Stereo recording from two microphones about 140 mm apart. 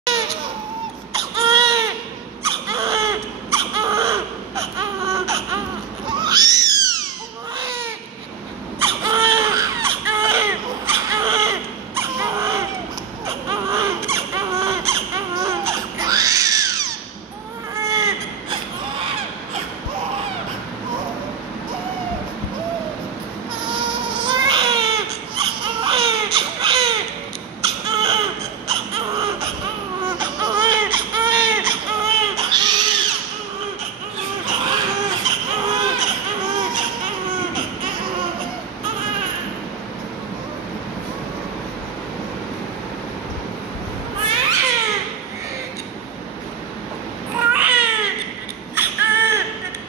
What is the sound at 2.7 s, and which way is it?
Baby cry, 20° right (ahead or behind).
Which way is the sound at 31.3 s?
10° right (ahead or behind).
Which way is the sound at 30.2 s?
35° right (ahead or behind).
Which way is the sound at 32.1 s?
35° right (ahead or behind).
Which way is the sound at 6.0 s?
30° right (ahead or behind).